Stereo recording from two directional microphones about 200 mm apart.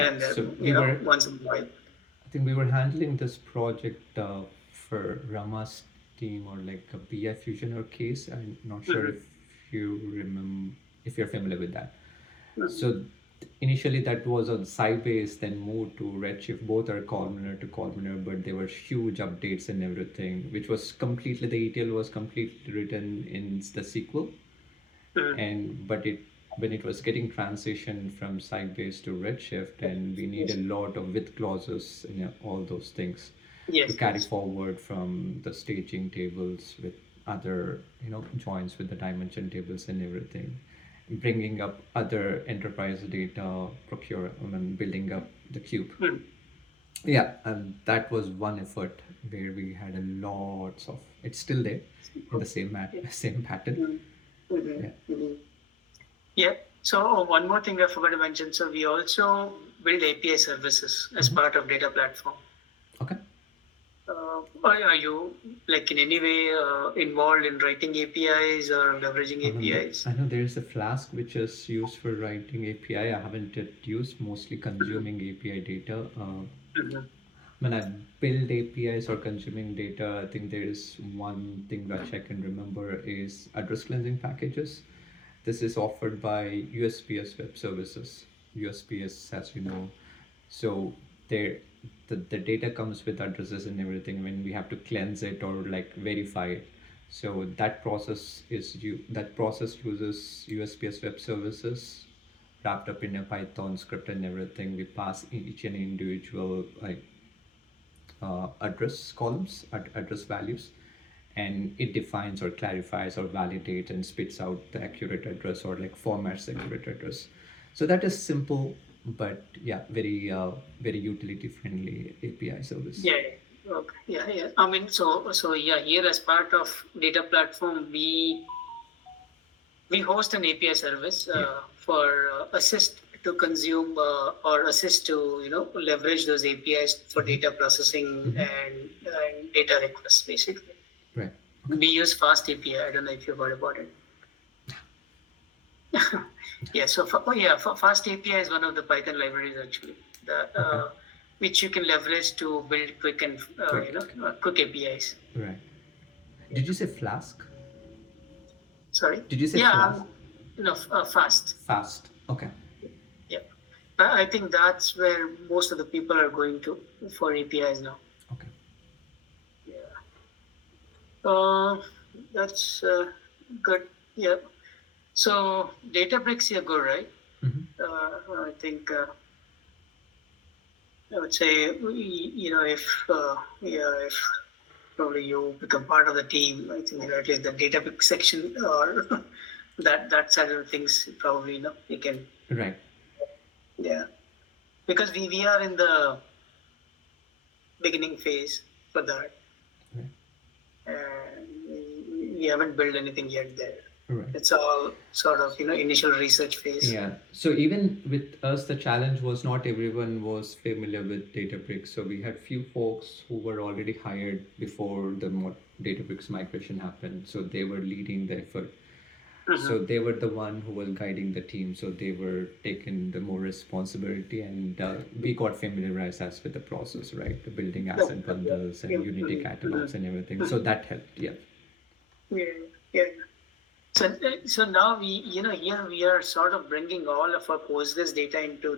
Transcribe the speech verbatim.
and then so we you know were, once in a while. I think we were handling this project uh, for Rama's team, or like a B I Fusioner case. I'm not sure mm-hmm. if you remember, if you're familiar with that. Mm-hmm. So initially that was on Sybase, then moved to Redshift. Both are columnar to columnar, but there were huge updates and everything, which was completely, the E T L was completely written in the S Q L. Mm-hmm. And but it when it was getting transitioned from Sybase to Redshift, and we need yes. a lot of with clauses and you know, all those things yes, to carry yes. forward from the staging tables with other you know joins with the dimension tables and everything, bringing up other enterprise data, procure, and building up the cube. Hmm. Yeah, and that was one effort where we had a lots of, it's still there in the same mat- yeah. same pattern. Mm-hmm. Yeah. Mm-hmm. yeah. So one more thing I forgot to mention. So we also build A P I services as mm-hmm. part of data platform. Okay. Uh, are you like in any way uh, involved in writing A P Is or leveraging A P Is? I know there is a Flask which is used for writing A P I. I haven't yet used, mostly consuming A P I data. Uh, mm-hmm. When I build A P Is or consuming data, I think there is one thing which I can remember is address cleansing packages. This is offered by U S P S Web Services. U S P S, as you know. So there. The, the data comes with addresses and everything when we have to cleanse it or like verify it. So that process is you that process uses U S P S Web Services wrapped up in a Python script and everything. We pass each and individual like uh, address columns, ad- address values, and it defines or clarifies or validates and spits out the accurate address or like formats the accurate address. So that is simple. But yeah, very uh, very utility friendly A P I service. Yeah, okay. yeah, yeah. I mean, so so yeah, here as part of data platform, we we host an A P I service uh, yeah. for uh, assist to consume uh, or assist to you know leverage those A P Is for data processing mm-hmm. and, and data requests basically. Right. Okay. We use Fast A P I. I don't know if you've heard about it. yeah, so for, oh yeah, for Fast A P I is one of the Python libraries actually, the, uh, okay. which you can leverage to build quick and uh, quick. you know uh, quick A P Is. Right. Did you say Flask? Sorry. Did you say yeah, Flask? Um, no, uh, Fast. Fast. Okay. Yeah, I think that's where most of the people are going to for A P Is now. Okay. Yeah. Uh, that's uh, good. Yeah. So Databricks, you're good, right? Mm-hmm. Uh, I think uh, I would say, you know, if uh, yeah, if probably you become part of the team, I think at least the Databricks section or that that side of things, probably you know you can. Right. Yeah, because we we are in the beginning phase for that, right. and we, we haven't built anything yet there. Right. It's all sort of, you know, initial research phase. Yeah. So even with us, the challenge was not everyone was familiar with Databricks. So we had few folks who were already hired before the Databricks migration happened. So they were leading the effort. Mm-hmm. So they were the one who was guiding the team. So they were taking the more responsibility, and uh, we got familiarized as with the process, right? The building asset bundles and Unity catalogs and everything. So that helped. Yeah. Yeah. Yeah. So, so now we, you know, here we are sort of bringing all of our Postgres data into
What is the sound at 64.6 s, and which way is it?
Speech, 25° left (ahead or behind).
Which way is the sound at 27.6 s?
35° left (ahead or behind).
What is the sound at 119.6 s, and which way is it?
Speech, 40° left (ahead or behind).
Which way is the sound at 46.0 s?
25° left (ahead or behind).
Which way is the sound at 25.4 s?
40° left (ahead or behind).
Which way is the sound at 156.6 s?
15° right (ahead or behind).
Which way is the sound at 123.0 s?
25° left (ahead or behind).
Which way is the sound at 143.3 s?
25° left (ahead or behind).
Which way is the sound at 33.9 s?
40° left (ahead or behind).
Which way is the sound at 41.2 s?
35° left (ahead or behind).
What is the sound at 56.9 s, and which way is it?
Speech, 25° left (ahead or behind).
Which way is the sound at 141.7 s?
25° left (ahead or behind).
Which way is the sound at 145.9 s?
25° left (ahead or behind).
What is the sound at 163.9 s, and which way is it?
Speech, 25° left (ahead or behind).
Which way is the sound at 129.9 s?
25° left (ahead or behind).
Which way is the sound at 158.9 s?
25° left (ahead or behind).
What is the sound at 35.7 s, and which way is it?
Speech, 35° left (ahead or behind).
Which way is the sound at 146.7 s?
25° left (ahead or behind).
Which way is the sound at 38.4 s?
35° left (ahead or behind).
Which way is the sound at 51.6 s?
40° left (ahead or behind).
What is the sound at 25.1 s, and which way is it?
Speech, 25° left (ahead or behind).